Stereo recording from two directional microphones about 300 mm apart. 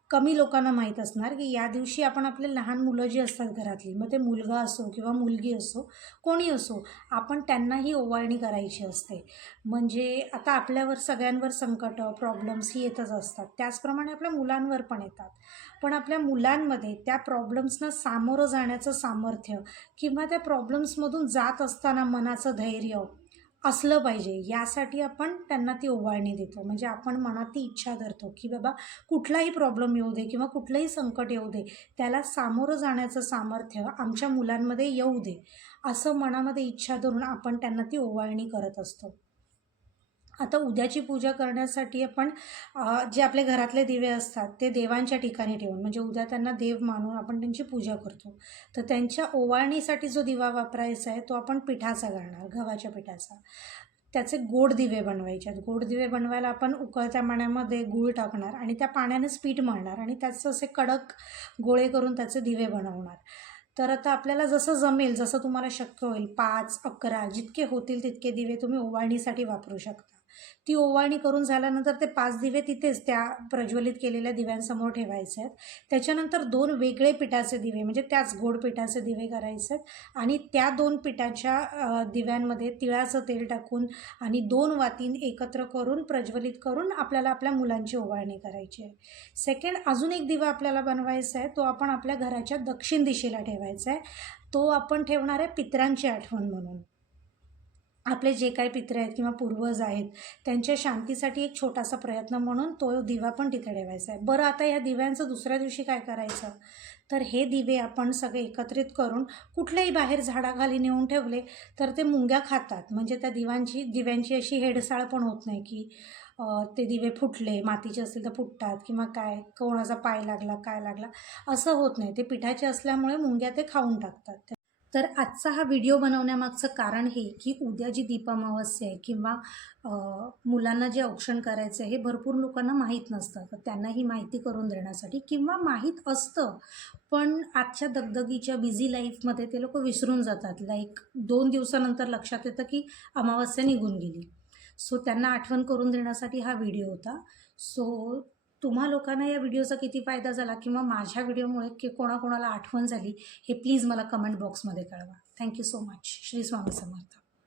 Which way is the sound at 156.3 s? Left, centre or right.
Right.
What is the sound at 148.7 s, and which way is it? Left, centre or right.
A woman's voice, centre.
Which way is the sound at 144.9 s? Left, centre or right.
Centre.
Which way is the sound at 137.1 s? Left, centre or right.
Centre.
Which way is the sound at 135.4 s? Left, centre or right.
Right.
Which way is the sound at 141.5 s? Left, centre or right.
Centre.